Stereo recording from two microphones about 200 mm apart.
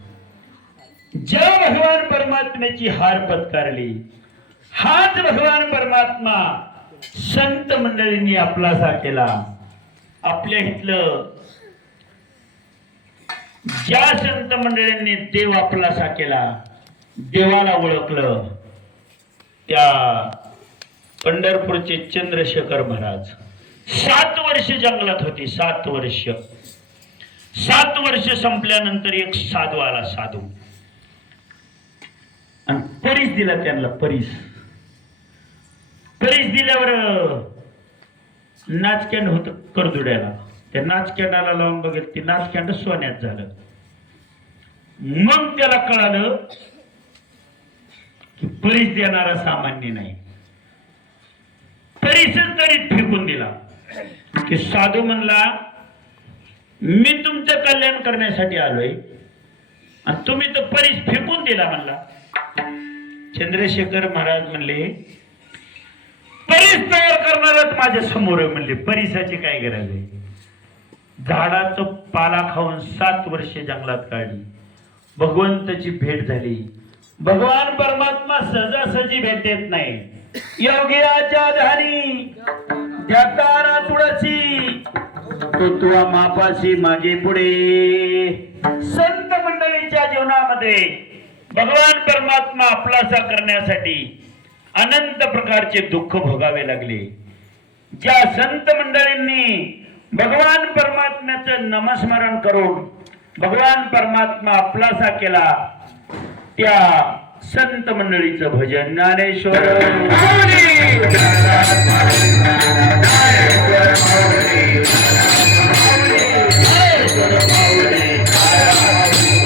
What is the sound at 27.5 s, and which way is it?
A man's voice, 40° right (ahead or behind).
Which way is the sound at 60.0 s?
65° right (ahead or behind).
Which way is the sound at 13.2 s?
15° left (ahead or behind).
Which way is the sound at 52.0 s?
85° right.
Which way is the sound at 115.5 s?
55° right (ahead or behind).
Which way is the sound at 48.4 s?
75° right (ahead or behind).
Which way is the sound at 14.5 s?
65° right (ahead or behind).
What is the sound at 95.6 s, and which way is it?
A man's voice, 50° right (ahead or behind).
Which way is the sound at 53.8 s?
60° right (ahead or behind).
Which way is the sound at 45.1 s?
75° right (ahead or behind).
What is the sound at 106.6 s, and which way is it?
A man's voice, 65° right (ahead or behind).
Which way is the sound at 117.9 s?
70° right (ahead or behind).